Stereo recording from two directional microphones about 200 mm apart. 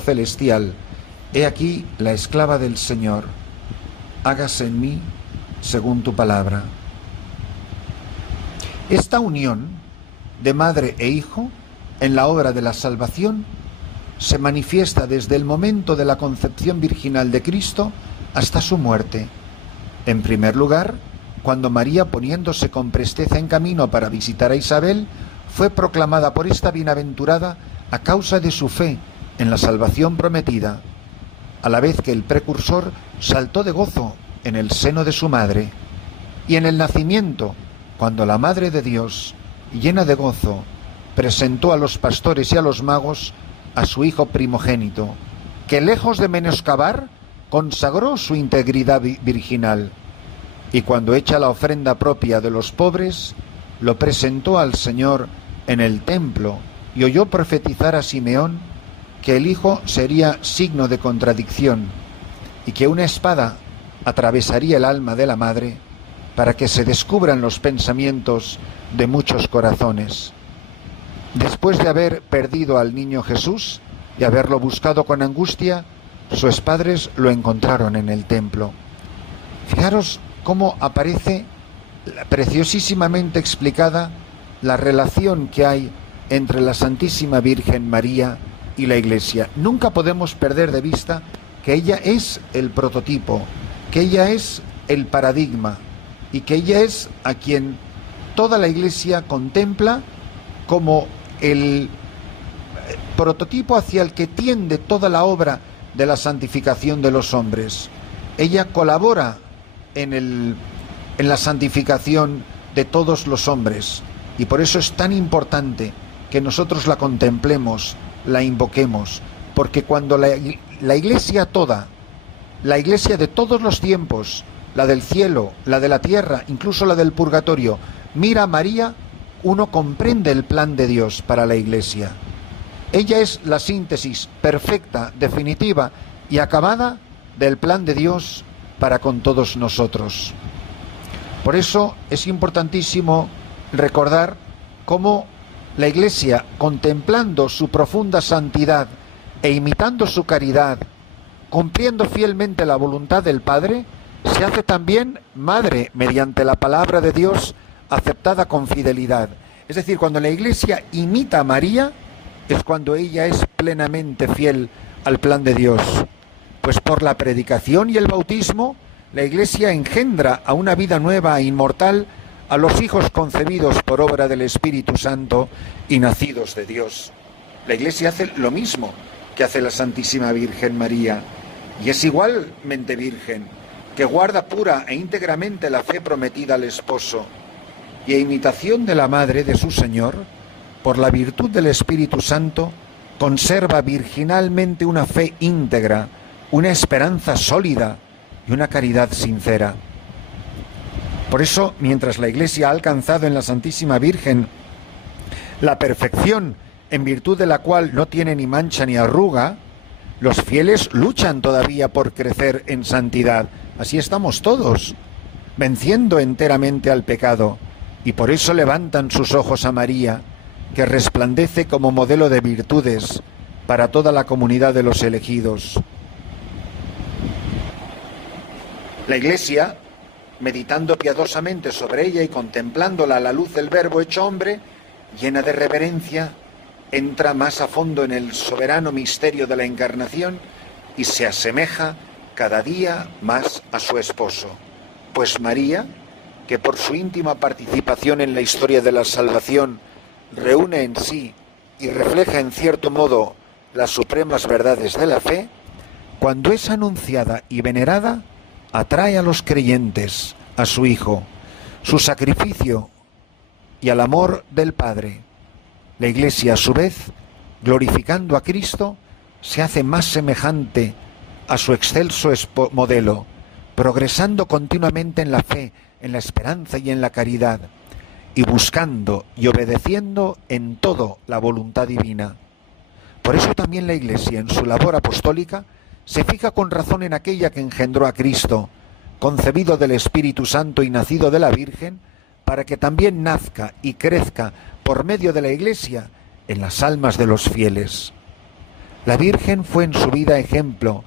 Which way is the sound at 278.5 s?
55° left (ahead or behind).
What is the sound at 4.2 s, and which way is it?
A man's voice, 45° left (ahead or behind).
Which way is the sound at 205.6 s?
50° left (ahead or behind).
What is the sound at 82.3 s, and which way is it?
Speech, 45° left (ahead or behind).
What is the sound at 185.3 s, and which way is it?
Speech, 55° left (ahead or behind).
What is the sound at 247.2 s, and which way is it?
A man's voice, 55° left (ahead or behind).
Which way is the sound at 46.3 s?
50° left (ahead or behind).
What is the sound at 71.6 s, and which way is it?
Speech, 50° left (ahead or behind).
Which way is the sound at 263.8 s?
55° left (ahead or behind).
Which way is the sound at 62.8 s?
50° left (ahead or behind).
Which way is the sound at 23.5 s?
50° left (ahead or behind).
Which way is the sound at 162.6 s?
50° left (ahead or behind).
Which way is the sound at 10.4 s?
45° left (ahead or behind).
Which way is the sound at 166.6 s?
55° left (ahead or behind).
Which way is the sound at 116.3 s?
45° left (ahead or behind).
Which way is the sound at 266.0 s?
60° left (ahead or behind).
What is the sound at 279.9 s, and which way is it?
Speech, 60° left (ahead or behind).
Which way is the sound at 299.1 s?
55° left (ahead or behind).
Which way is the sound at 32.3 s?
45° left (ahead or behind).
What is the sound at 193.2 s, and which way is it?
Speech, 50° left (ahead or behind).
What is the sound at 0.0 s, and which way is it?
Speech, 45° left (ahead or behind).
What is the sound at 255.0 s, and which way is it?
Speech, 60° left (ahead or behind).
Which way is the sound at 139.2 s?
45° left (ahead or behind).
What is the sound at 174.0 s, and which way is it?
Speech, 55° left (ahead or behind).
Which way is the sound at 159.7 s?
55° left (ahead or behind).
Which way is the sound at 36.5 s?
50° left (ahead or behind).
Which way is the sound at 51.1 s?
50° left (ahead or behind).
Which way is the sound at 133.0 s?
50° left (ahead or behind).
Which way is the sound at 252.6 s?
55° left (ahead or behind).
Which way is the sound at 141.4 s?
45° left (ahead or behind).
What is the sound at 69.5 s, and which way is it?
Speech, 50° left (ahead or behind).